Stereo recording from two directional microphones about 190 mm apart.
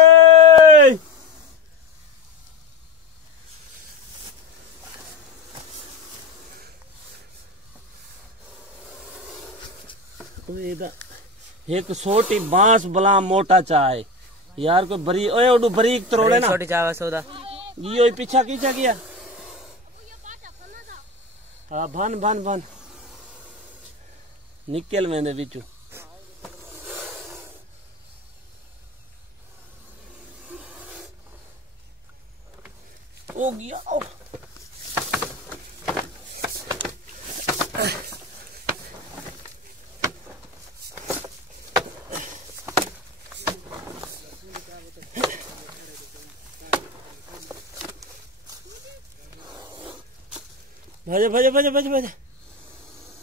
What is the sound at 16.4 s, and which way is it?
Speech, 15° right (ahead or behind).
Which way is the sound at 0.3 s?
40° right (ahead or behind).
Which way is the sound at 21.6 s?
40° right (ahead or behind).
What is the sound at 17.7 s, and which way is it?
Speech, 35° right (ahead or behind).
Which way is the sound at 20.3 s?
40° right (ahead or behind).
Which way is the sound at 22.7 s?
5° right (ahead or behind).